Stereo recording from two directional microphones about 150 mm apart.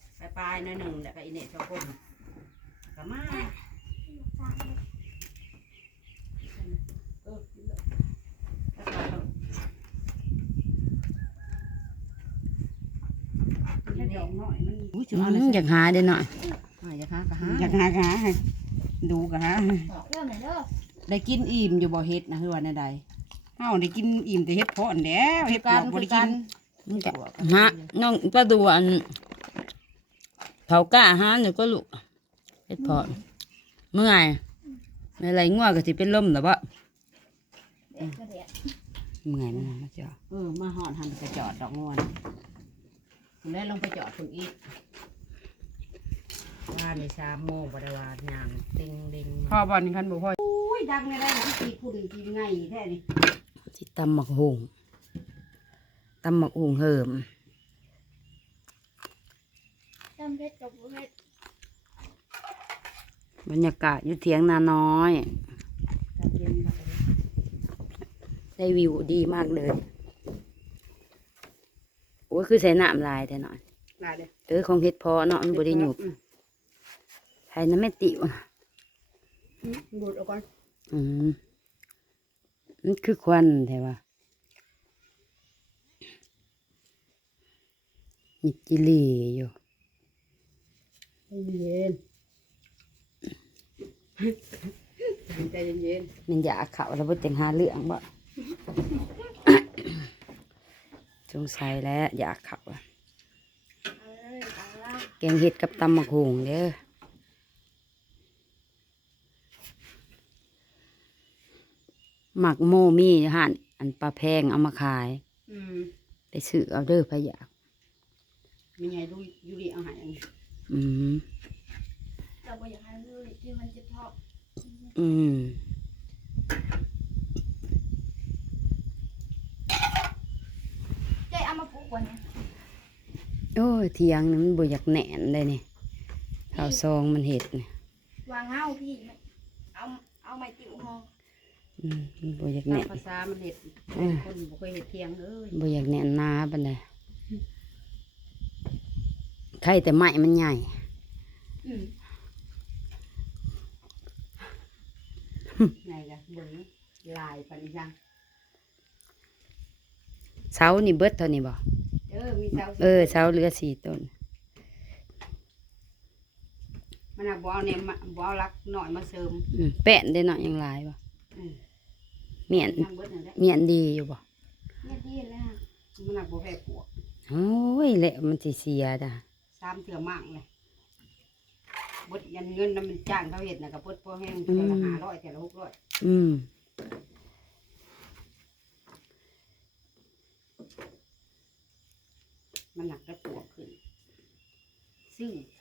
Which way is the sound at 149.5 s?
35° left (ahead or behind).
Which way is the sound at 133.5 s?
15° left (ahead or behind).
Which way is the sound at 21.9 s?
45° right (ahead or behind).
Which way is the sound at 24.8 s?
55° left (ahead or behind).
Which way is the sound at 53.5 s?
40° left (ahead or behind).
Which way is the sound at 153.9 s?
15° left (ahead or behind).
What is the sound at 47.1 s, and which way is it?
Speech, 75° right (ahead or behind).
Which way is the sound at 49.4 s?
30° left (ahead or behind).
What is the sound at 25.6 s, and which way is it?
Speech, 45° right (ahead or behind).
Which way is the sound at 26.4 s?
30° left (ahead or behind).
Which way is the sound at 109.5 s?
30° right (ahead or behind).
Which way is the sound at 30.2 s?
40° left (ahead or behind).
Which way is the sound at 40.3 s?
50° right (ahead or behind).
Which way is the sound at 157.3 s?
10° right (ahead or behind).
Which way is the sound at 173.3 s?
25° left (ahead or behind).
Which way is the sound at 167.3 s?
Centre (ahead or behind).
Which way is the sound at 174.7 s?
5° right (ahead or behind).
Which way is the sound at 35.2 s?
25° left (ahead or behind).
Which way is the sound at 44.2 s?
35° right (ahead or behind).